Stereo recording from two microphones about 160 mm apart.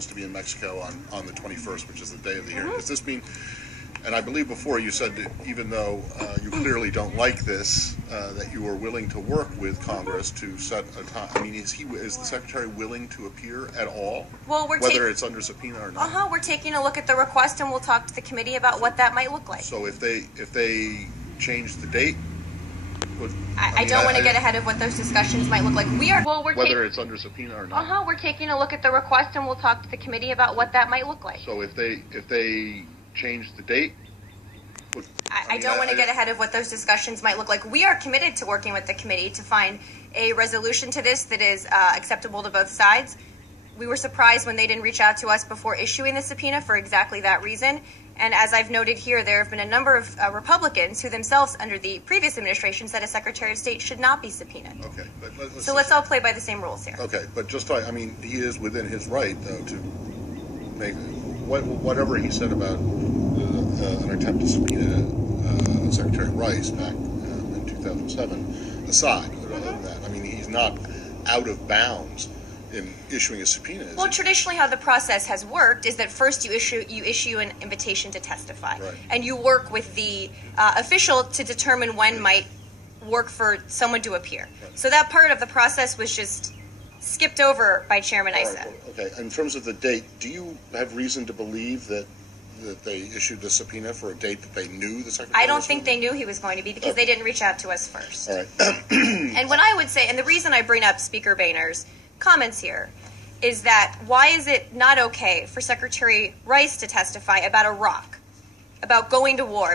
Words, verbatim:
to be in Mexico on, on the twenty-first, which is the day of the hearing. Does this mean, and I believe before you said that even though uh, you clearly don't like this, uh, that you are willing to work with Congress to set a time. I mean, is he is the Secretary willing to appear at all? Well, we're whether it's under subpoena or not. Uh huh. We're taking a look at the request, and we'll talk to the committee about what that might look like. So if they if they change the date. Would, I, I, mean, I don't want to get ahead of what those discussions might look like. We are well, we're whether it's under subpoena or not. Uh huh. We're taking a look at the request, and we'll talk to the committee about what that might look like. So if they if they change the date. Would, I, I, mean, I don't want to get ahead of what those discussions might look like. We are committed to working with the committee to find a resolution to this that is uh, acceptable to both sides. We were surprised when they didn't reach out to us before issuing the subpoena for exactly that reason. And as I've noted here, there have been a number of uh, Republicans who themselves, under the previous administration, said a Secretary of State should not be subpoenaed. Okay, but let's so let's all play by the same rules here. Okay, but just I mean, he is within his right, though, to make what, whatever he said about uh, uh, an attempt to subpoena uh, Secretary Rice back um, in two thousand seven aside. Mm-hmm. Other than that, I mean, he's not out of bounds in issuing a subpoena. Well, it? traditionally how the process has worked is that first you issue you issue an invitation to testify, right. and you work with the uh, official to determine when might work for someone to appear. Right. So that part of the process was just skipped over by Chairman Issa. Right. Okay, in terms of the date, do you have reason to believe that that they issued the subpoena for a date that they knew the Secretary I don't think they knew he was going to be because okay. they didn't reach out to us first. All right. And what I would say, and the reason I bring up Speaker Boehner's comments here is that why is it not okay for Secretary Rice to testify about Iraq, about going to war?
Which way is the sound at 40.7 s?
15° left (ahead or behind).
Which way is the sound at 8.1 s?
5° right (ahead or behind).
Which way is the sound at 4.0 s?
Centre (ahead or behind).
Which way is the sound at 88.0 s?
Centre (ahead or behind).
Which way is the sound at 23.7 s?
Centre (ahead or behind).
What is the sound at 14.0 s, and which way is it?
A woman's voice, centre (ahead or behind).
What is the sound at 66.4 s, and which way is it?
A woman's voice, centre (ahead or behind).